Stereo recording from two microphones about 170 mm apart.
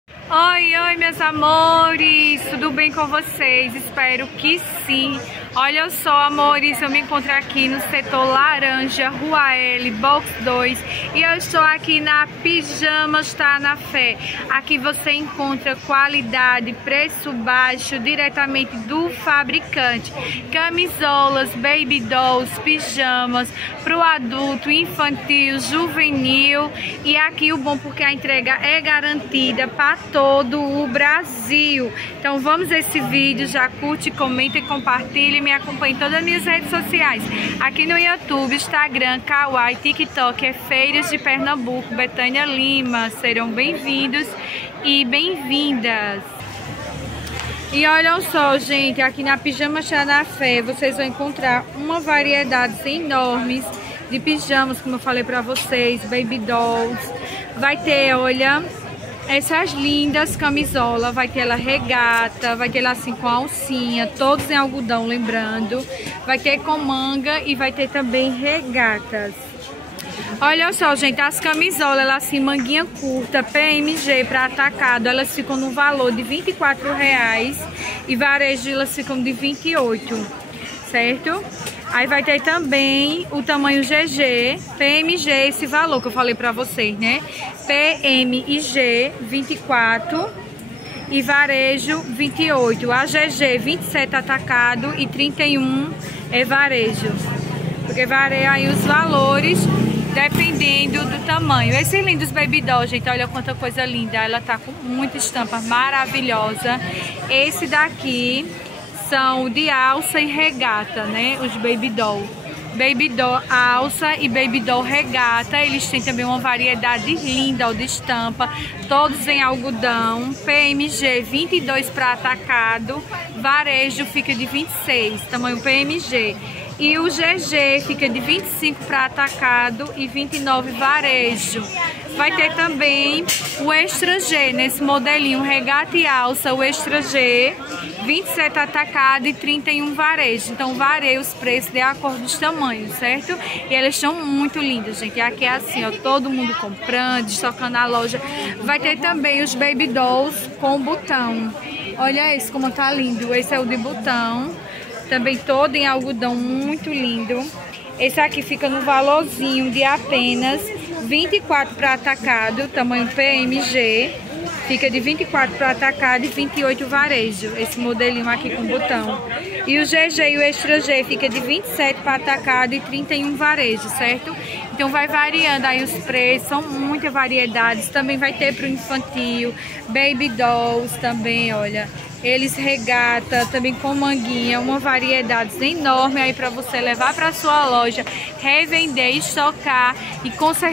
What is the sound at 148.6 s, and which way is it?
A woman's voice, 5° left (ahead or behind).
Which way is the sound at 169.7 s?
5° right (ahead or behind).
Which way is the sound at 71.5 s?
Centre (ahead or behind).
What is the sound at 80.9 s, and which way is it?
Speech, 5° right (ahead or behind).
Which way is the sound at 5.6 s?
Centre (ahead or behind).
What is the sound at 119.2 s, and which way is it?
Speech, centre (ahead or behind).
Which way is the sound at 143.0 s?
Centre (ahead or behind).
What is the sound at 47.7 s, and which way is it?
A woman's voice, centre (ahead or behind).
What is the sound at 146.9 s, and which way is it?
A woman's voice, 5° left (ahead or behind).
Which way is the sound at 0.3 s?
5° right (ahead or behind).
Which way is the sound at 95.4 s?
5° right (ahead or behind).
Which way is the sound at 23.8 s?
5° right (ahead or behind).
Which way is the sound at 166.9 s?
5° left (ahead or behind).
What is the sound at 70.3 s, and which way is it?
A woman's voice, 5° right (ahead or behind).